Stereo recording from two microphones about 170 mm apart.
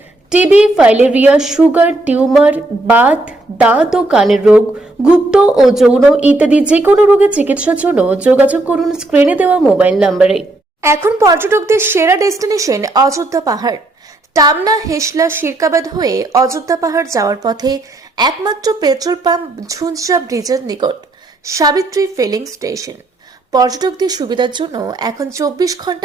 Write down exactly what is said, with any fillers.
TB, filaria, sugar, tumour, Baat, দাঁত ও কানের রোগ, গুপ্ত ও যৌন ইত্যাদি যে কোনো রোগের চিকিৎসার জন্য যোগাযোগ করুন স্ক্রিনে দেওয়া মোবাইল নম্বরে। এখন পর্যটকদের সেরা ডেস্টিনেশন অযোধ্যা পাহাড়। টামনা, হেসলা, শিরকাবাদ হয়ে অযোধ্যা পাহাড় যাওয়ার পথে একমাত্র পেট্রোল পাম্প ঝুনঝা ব্রিজের নিকট সাবিত্রী ফিলিং স্টেশন। পর্যটকদের সুবিধার জন্য এখন চব্বিশ ঘন্টা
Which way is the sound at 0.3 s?
10° right (ahead or behind).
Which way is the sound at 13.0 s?
20° right (ahead or behind).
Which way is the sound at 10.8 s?
15° right (ahead or behind).